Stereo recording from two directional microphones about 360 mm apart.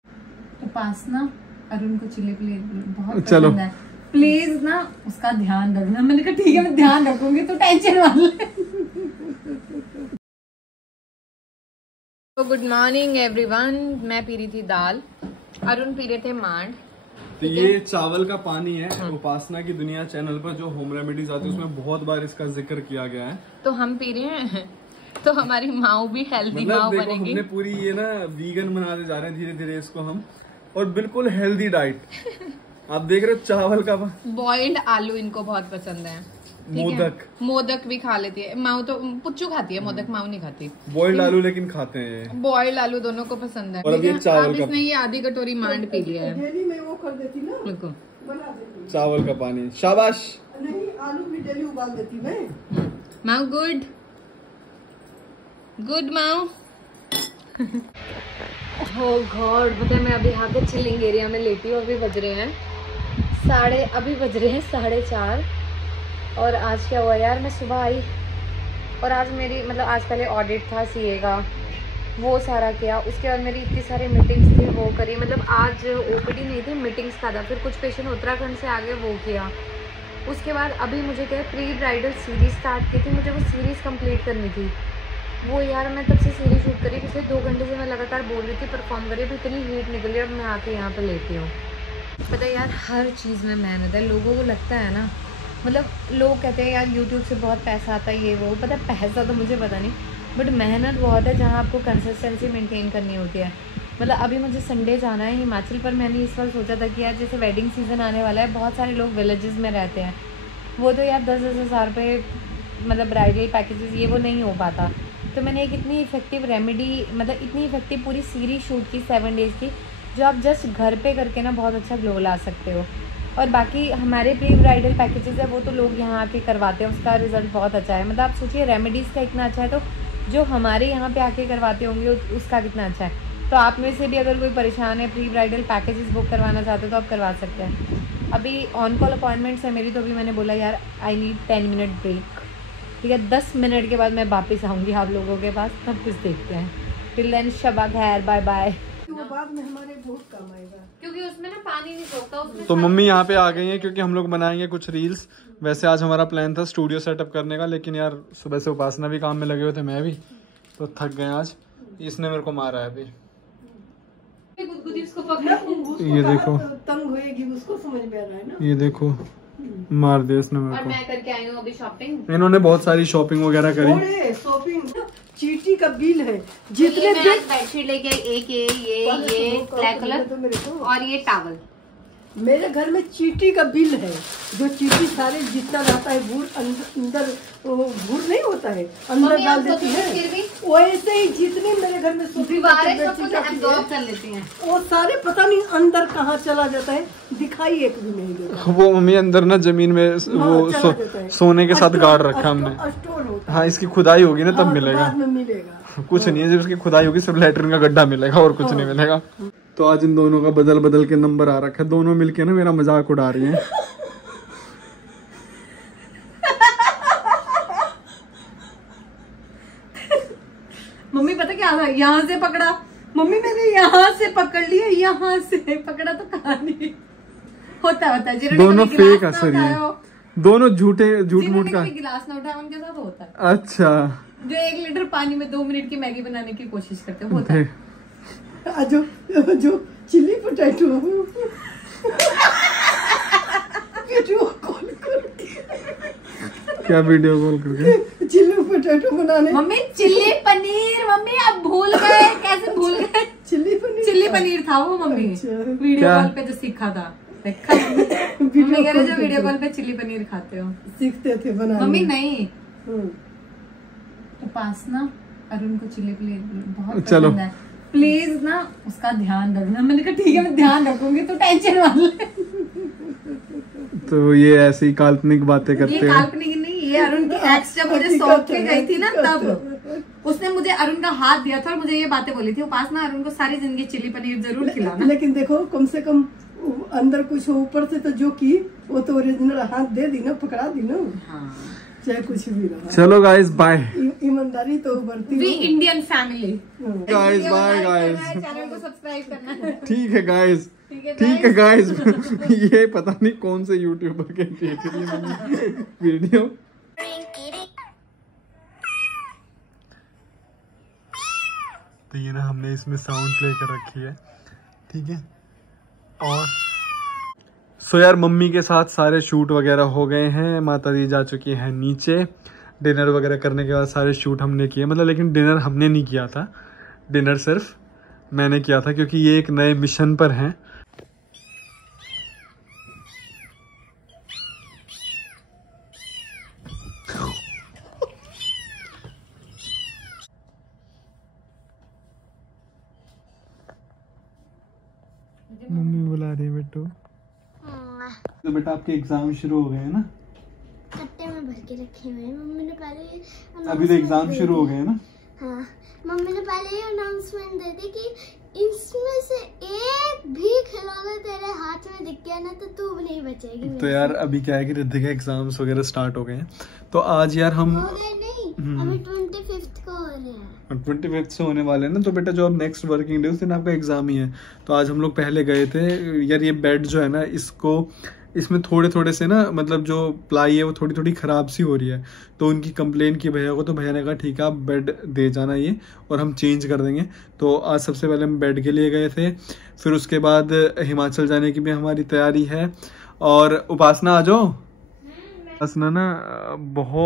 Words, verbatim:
उपासना अरुण को चिल्ले प्लीज बहुत पसंद है, प्लीज ना उसका ध्यान रखना। मैंने कहा ठीक है मैं ध्यान रखूंगी, तो टेंशन वाले। तो गुड मॉर्निंग एवरीवन, मैं पी रही थी दाल, अरुण पी रहे थे मांड। तो ये चावल का पानी है, उपासना की दुनिया चैनल पर जो होम रेमेडीज आती है उसमें बहुत बार इसका जिक्र किया गया है, तो हम पी रहे हैं। तो हमारी माँ भी हेल्दी माँ बनेगी। हमने पूरी ये ना वीगन बनाते जा रहे हैं धीरे धीरे इसको हम, और बिल्कुल हेल्दी डाइट। आप देख रहे हो चावल का, बॉइल्ड आलू इनको बहुत पसंद है, मोदक मोदक भी खा लेती है माँ, तो पुच्चू खाती है मोदक, माँ नहीं खाती। बॉइल्ड आलू लेकिन खाते हैं, बॉइल्ड आलू दोनों को पसंद है। और अब ये चावल का, इसने ये आधी कटोरी मांड पी लिया है। मैं वो कर देती ना, चावल का पानी, शाबाश। नहीं आलू भी डेली उबाल देती मैं। माँ गुड गुड माँ। ओह गॉड, पता है मैं अभी यहाँ पे चिलिंग एरिया में लेटी हूँ। अभी बज रहे हैं साढ़े अभी बज रहे हैं साढ़े चार। और आज क्या हुआ यार, मैं सुबह आई और आज मेरी मतलब आज पहले ऑडिट था सीए का, वो सारा किया। उसके बाद मेरी इतनी सारी मीटिंग्स थी वो करी, मतलब आज ओपीडी नहीं थी, मीटिंग्स का था। फिर कुछ पेशेंट उत्तराखंड से आ गए, वो किया। उसके बाद अभी मुझे क्या प्री ब्राइडल सीरीज़ स्टार्ट की थी, मुझे वो सीरीज़ कंप्लीट करनी थी। वो यार मैं तब से सीरीज शूट करी, पिछले दो घंटे से मैं लगातार बोल रही थी परफॉर्म करी, अभी इतनी हीट निकल रही है। अब मैं आके यहाँ पे लेती हूँ। पता है यार हर चीज़ में मेहनत है। लोगों को लगता है ना, मतलब लोग कहते हैं यार यूट्यूब से बहुत पैसा आता है ये वो, पता है पैसा तो मुझे पता नहीं, बट मेहनत बहुत है जहाँ आपको कंसिस्टेंसी मेंटेन करनी होती है। मतलब अभी मुझे संडे जाना है हिमाचल, पर मैंने इस बार सोचा था कि यार जैसे वेडिंग सीज़न आने वाला है, बहुत सारे लोग विलेजेस में रहते हैं, वो तो यार दस दस हज़ार रुपये मतलब ब्राइडल पैकेजेस ये वो नहीं हो पाता। तो मैंने एक इतनी इफेक्टिव रेमेडी, मतलब इतनी इफेक्टिव पूरी सीरीज शूट की सेवन डेज़ की, जो आप जस्ट घर पे करके ना बहुत अच्छा ग्लो ला सकते हो। और बाकी हमारे प्री ब्राइडल पैकेजेस है वो तो लोग यहाँ आके करवाते हैं, उसका रिज़ल्ट बहुत अच्छा है। मतलब आप सोचिए रेमेडीज़ का इतना अच्छा है, तो जो हमारे यहाँ पे आके करवाते होंगे उसका कितना अच्छा है। तो आप में से भी अगर कोई परेशान है, प्री ब्राइडल पैकेजेस बुक करवाना चाहते हो तो आप करवा सकते हैं। अभी ऑन कॉल अपॉइंटमेंट्स है मेरी, तो अभी मैंने बोला यार I need ten minute break, ठीक है। दस मिनट के बाद मैं वापस आऊँगी आप लोगों के पास, तब कुछ देखते हैं। टिल देन शबा खैर, बाय बाय। बाद में हमारे बहुत काम आएगा, क्योंकि उसमें ना पानी नहीं सोखता उसमें। तो मम्मी यहाँ पे आ गई हैं क्योंकि हम लोग बनाएंगे कुछ रील्स। वैसे आज हमारा प्लान था स्टूडियो सेटअप करने का, लेकिन यार सुबह से उपासना भी काम में लगे हुए थे, मैं भी, तो थक गए आज। इसने मेरे को मारा है अभी, ये देखो तंग होएगी उसको, समझ में आ रहा है ना, ये देखो मार दे इसने मेरे को। और मैं करके आई हूँ अभी शॉपिंग। इन्होंने बहुत सारी शॉपिंग वगैरह करी। शॉपिंग चीटी का बिल है, जितने बेडशीट लेके एक ये ये ये ब्लैक कलर और ये टॉवल। मेरे घर में चीटी का बिल है, जो चीटी सारे जितना रहता है भूर अंदर, भूर नहीं होता है अंदर डाल देती है, वैसे ही जितने मेरे घर में कर लेते हैं वो सारे पता नहीं अंदर कहाँ चला जाता है, दिखाई एक भी नहीं देता। वो मम्मी अंदर ना जमीन में वो सो, सोने के साथ गाड़ रखा हमने। हाँ इसकी खुदाई होगी ना तब मिलेगा, मिलेगा कुछ नहीं है, जब इसकी खुदाई होगी सिर्फ लेटरिन का गड्ढा मिलेगा और कुछ नहीं मिलेगा। तो आज इन दोनों का बदल बदल के नंबर आ रखा है, दोनों मिलके ना मेरा मजाक उड़ा रही हैं। मम्मी पता क्या था, यहाँ से पकड़ा मम्मी, मैंने यहाँ से पकड़ लिया, यहाँ से पकड़ा तो कहानी होता होता है। दोनों फेक असर है, दोनों झूठे झूठ मूठ का। गिलास ना उठाया उनके साथ होता है। अच्छा, जो एक लीटर पानी में दो मिनट की मैगी बनाने की कोशिश करते होता है। जो जो चिली पोटैटो वीडियो कॉल करके, क्या वीडियो कॉल करके चिली पोटैटो बनाने। मम्मी चिल्ली पनीर, मम्मी आप भूल गए, कैसे भूल गए? चिल्ली पनीर, चिल्ली पनीर था वो मम्मी वीडियो कॉल पे जो सीखा था। देखा मम्मी कह रहे जो वीडियो कॉल पे चिल्ली पनीर खाते हो, सीखते थे बनाने। मम्मी नहीं, उपासना अरुण को चिल्ली पनीर बहुत पसंद है, प्लीज ना उसका ध्यान रखना। मैंने कहा ठीक है मैं ध्यान रखूंगी, तो टेंशन मत ले। तो ये ऐसी ही काल्पनिक बातें करते हैं। ये काल्पनिक नहीं, ये अरुण की एक्स जब मुझे सौंप के गई थी ना, तब उसने मुझे अरुण का हाथ दिया था और मुझे ये बातें बोली थी, उपासना अरुण को सारी जिंदगी चिल्ली पनीर जरूर खिलाना। लेकिन देखो कम से कम अंदर कुछ हो, ऊपर से तो जो की वो तो ओरिजिनल हाथ दे दी ना, पकड़ा दी ना। हाँ। चाहे कुछ भी रहा। चलो गाइस बाय। ईमानदारी तो बढ़ती है। We Indian family. Guys bye guys. Channel को सब्सक्राइब करना। ठीक है गाइस, ठीक है गाइस। ये पता नहीं कौन से यूट्यूबर के वीडियो। तो ये ना हमने इसमें साउंड प्ले कर रखी है, ठीक है। और सो so यार मम्मी के साथ सारे शूट वगैरह हो गए हैं, माता दी जा चुकी हैं नीचे। डिनर वगैरह करने के बाद सारे शूट हमने किए, मतलब लेकिन डिनर हमने नहीं किया था, डिनर सिर्फ मैंने किया था क्योंकि ये एक नए मिशन पर हैं। मम्मी बुला रही है बेटो। तो बेटा आपके एग्जाम शुरू हो गए हैं ना, कट्टे में भर के रखे हुए हैं। मम्मी ने पहले अभी तो एग्जाम शुरू हो गए हैं ना। हाँ, मम्मी ने पहले ही अनाउंसमेंट दे दी कि इसमें से एक भी खिलौना तेरे हाथ में दिख गया ना तो तू नहीं बचेगी। तो यार अभी क्या है कि रिद्धि के एग्जाम्स वगैरह स्टार्ट हो गए हैं, तो आज यार हम हो गए नहीं, अभी ट्वेंटी फिफ्थ को हो रहे हैं, ट्वेंटी फिफ्थ से होने वाले हैं ना। तो बेटा जो अब नेक्स्ट वर्किंग डे उस दिन आपका एग्जाम ही है। तो आज हम लोग पहले गए थे यार, ये बेड जो है ना, इसको इसमें थोड़े थोड़े से ना, मतलब जो प्लाई है वो थोड़ी थोड़ी ख़राब सी हो रही है। तो उनकी कंप्लेन की भैया को, तो भैया ने कहा ठीक है आप बेड दे जाना ये और हम चेंज कर देंगे। तो आज सबसे पहले हम बेड के लिए गए थे, फिर उसके बाद हिमाचल जाने की भी हमारी तैयारी है। और उपासना आ जाओ, उपासना ना बहुत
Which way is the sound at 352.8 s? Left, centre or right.
Centre.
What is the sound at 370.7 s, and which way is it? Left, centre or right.
Speech, centre.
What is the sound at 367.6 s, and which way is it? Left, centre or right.
A child's voice, right.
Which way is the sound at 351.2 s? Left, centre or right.
Centre.